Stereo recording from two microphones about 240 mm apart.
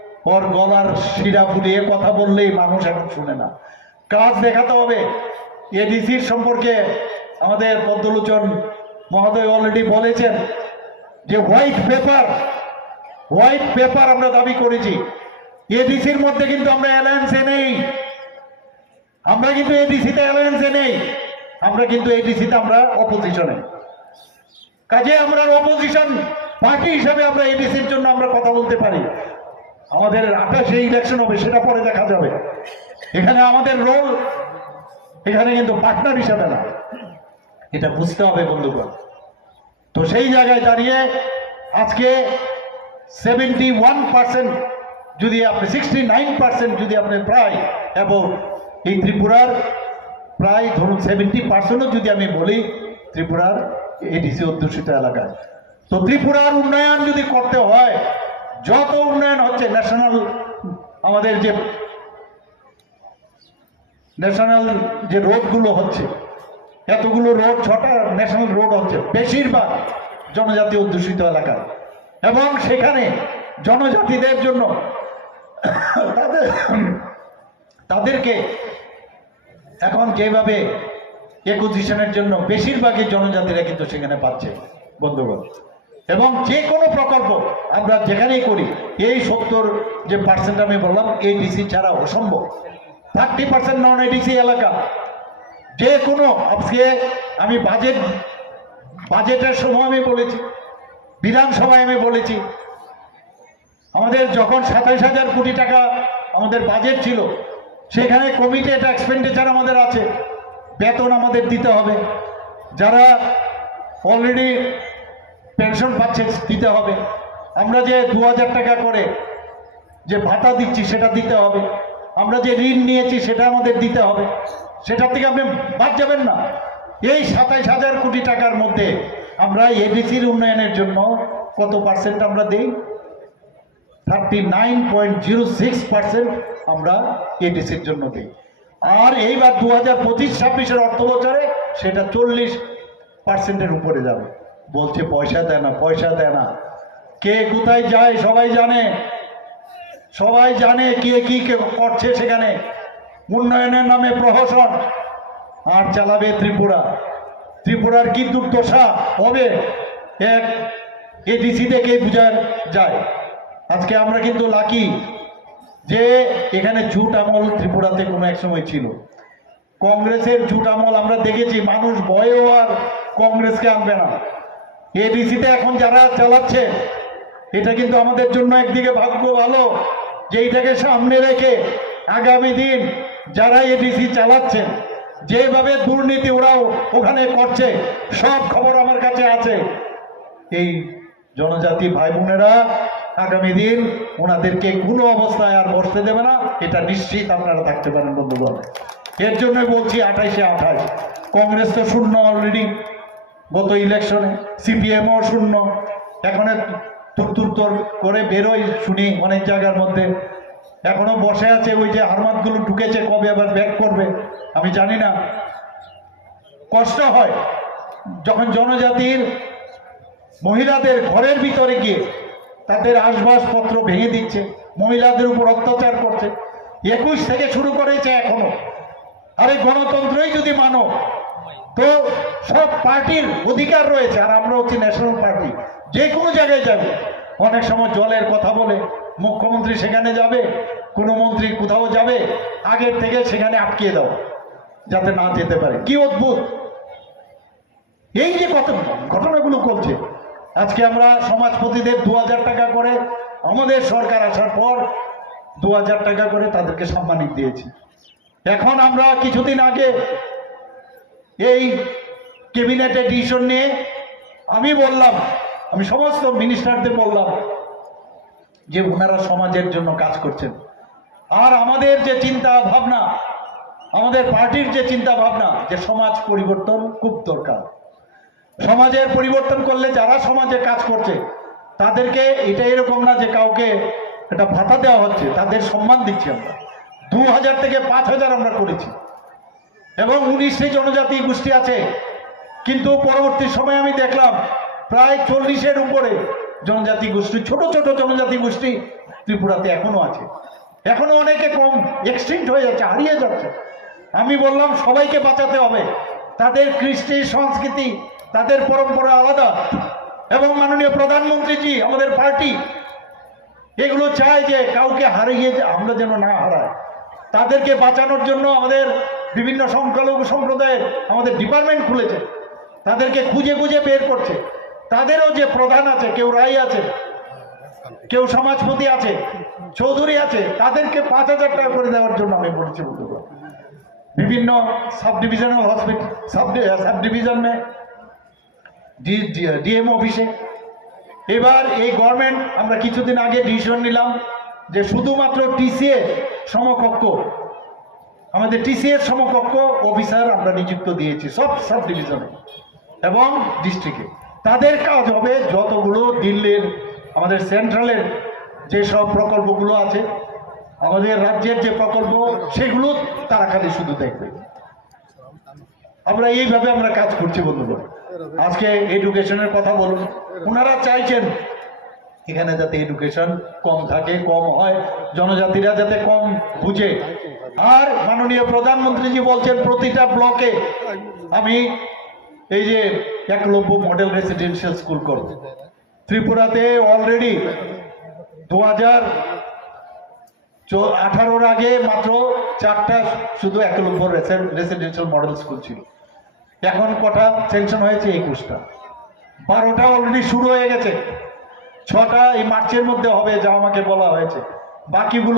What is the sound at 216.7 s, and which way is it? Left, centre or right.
A man's voice, right.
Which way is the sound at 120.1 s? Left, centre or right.
Right.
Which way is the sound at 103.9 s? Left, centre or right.
Right.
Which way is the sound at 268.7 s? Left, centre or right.
Right.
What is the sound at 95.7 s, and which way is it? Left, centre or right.
A man's voice, right.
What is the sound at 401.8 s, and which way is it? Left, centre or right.
A man's voice, right.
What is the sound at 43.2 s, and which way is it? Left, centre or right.
A man's voice, right.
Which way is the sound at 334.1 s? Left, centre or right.
Right.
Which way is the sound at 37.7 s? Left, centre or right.
Right.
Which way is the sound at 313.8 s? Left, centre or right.
Right.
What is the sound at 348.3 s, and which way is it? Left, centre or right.
A man's voice, right.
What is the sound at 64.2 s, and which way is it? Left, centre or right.
A man's voice, right.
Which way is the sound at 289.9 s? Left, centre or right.
Right.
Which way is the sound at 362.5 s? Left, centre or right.
Right.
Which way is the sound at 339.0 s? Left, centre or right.
Right.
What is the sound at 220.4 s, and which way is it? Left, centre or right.
A man's voice, right.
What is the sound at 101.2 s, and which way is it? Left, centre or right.
A man's voice, right.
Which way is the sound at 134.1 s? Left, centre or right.
Right.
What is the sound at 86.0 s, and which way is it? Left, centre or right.
A man's voice, right.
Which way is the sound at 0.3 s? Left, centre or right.
Right.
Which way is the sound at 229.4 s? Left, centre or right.
Right.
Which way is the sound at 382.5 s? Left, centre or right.
Right.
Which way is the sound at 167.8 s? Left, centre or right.
Right.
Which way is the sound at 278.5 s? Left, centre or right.
Right.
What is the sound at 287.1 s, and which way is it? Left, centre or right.
A man's voice, right.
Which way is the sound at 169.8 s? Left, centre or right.
Right.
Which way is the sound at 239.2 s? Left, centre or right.
Right.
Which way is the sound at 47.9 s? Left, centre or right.
Right.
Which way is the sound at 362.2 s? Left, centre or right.
Right.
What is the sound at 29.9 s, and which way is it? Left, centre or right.
A man's voice, right.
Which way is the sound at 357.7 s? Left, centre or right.
Right.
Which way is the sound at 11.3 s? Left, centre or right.
Right.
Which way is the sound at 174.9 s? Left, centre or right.
Right.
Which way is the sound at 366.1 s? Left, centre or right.
Right.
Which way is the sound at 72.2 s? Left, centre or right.
Right.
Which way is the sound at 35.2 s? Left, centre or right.
Right.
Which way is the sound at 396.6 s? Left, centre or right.
Right.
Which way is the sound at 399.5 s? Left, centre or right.
Right.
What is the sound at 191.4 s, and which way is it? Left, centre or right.
A man's voice, right.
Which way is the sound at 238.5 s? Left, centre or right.
Right.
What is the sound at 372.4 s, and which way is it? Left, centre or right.
A man's voice, right.